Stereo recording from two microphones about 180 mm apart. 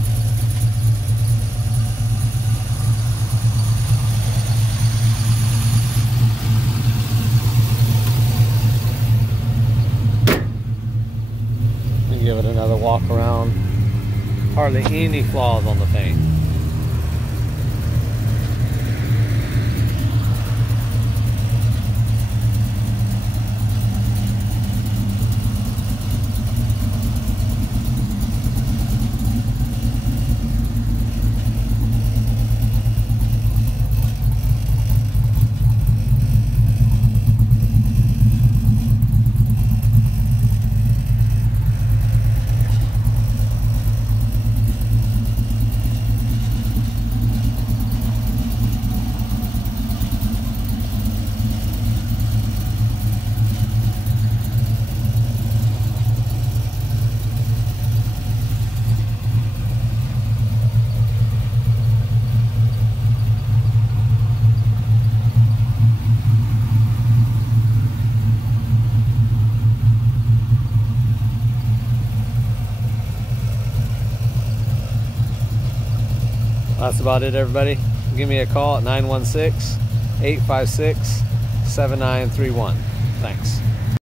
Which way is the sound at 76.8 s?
10° left (ahead or behind).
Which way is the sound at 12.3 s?
25° right (ahead or behind).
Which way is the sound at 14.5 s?
5° right (ahead or behind).